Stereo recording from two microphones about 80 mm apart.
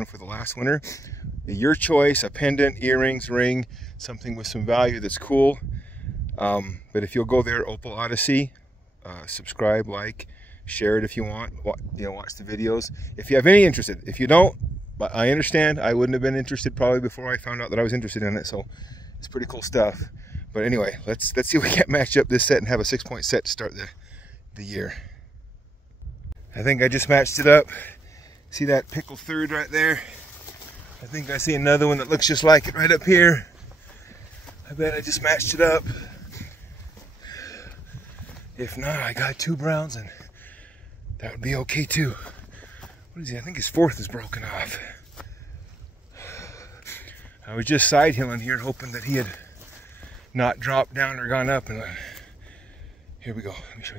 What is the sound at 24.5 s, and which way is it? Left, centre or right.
Speech, centre.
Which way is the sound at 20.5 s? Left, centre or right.
Centre.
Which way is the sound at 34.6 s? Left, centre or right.
Left.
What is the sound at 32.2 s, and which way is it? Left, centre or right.
Speech, left.